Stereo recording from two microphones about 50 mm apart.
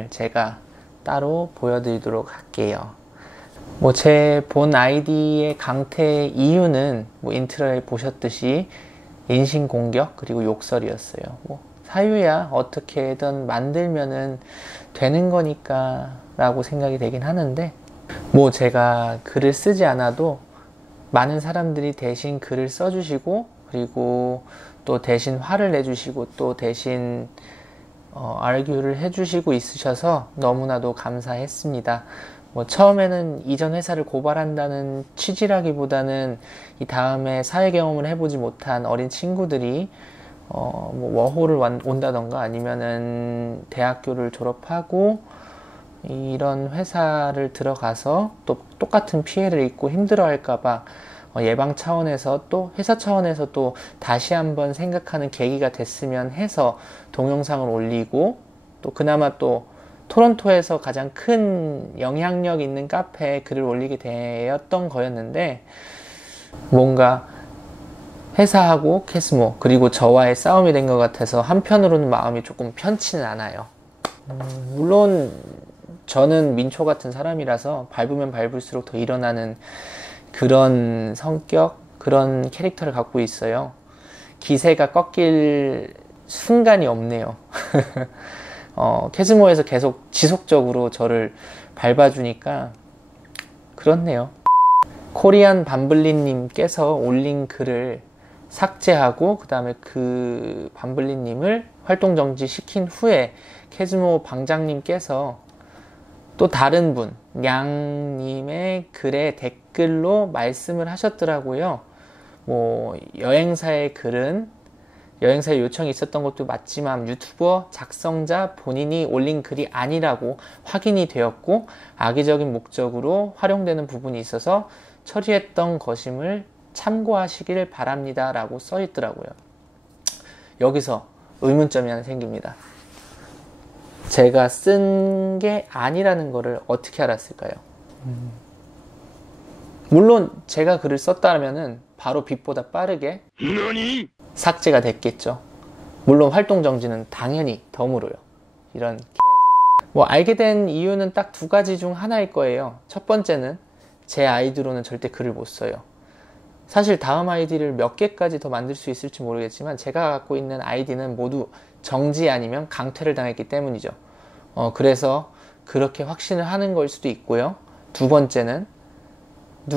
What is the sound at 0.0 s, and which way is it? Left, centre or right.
Speech, right.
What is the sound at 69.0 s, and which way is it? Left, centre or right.
Speech, right.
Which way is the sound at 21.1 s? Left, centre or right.
Right.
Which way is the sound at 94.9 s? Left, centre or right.
Right.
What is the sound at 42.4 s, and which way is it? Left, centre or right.
Speech, right.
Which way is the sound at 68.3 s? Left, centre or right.
Right.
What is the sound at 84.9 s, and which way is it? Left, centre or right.
Speech, right.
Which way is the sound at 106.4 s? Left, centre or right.
Right.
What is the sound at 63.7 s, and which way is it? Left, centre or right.
Speech, right.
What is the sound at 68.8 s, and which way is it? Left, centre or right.
Speech, centre.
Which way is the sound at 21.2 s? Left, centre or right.
Right.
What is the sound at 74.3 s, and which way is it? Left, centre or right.
Speech, centre.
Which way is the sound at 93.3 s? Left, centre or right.
Right.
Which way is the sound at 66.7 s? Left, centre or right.
Right.